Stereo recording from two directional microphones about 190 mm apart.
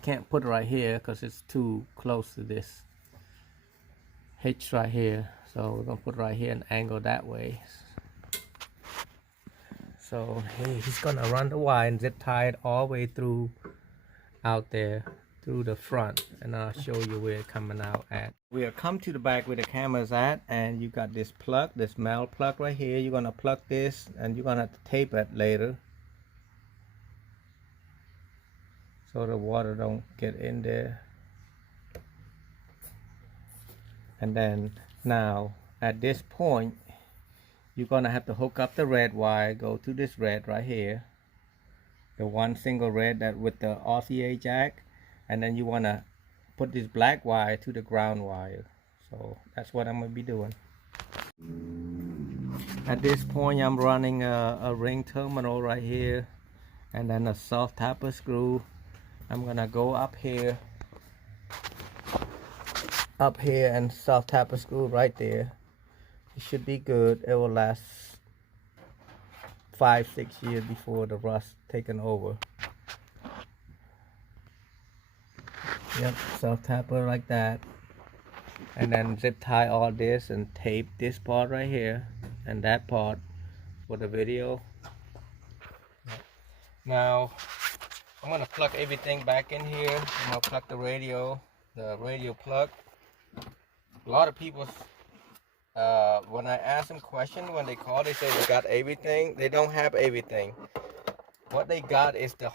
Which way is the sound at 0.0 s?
15° right (ahead or behind).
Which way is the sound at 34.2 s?
20° right (ahead or behind).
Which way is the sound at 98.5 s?
60° right (ahead or behind).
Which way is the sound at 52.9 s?
15° right (ahead or behind).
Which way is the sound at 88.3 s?
40° right (ahead or behind).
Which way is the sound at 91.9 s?
30° right (ahead or behind).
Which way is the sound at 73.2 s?
25° left (ahead or behind).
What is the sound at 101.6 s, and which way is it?
Speech, 50° right (ahead or behind).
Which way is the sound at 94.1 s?
45° right (ahead or behind).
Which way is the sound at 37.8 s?
20° right (ahead or behind).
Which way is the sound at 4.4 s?
25° right (ahead or behind).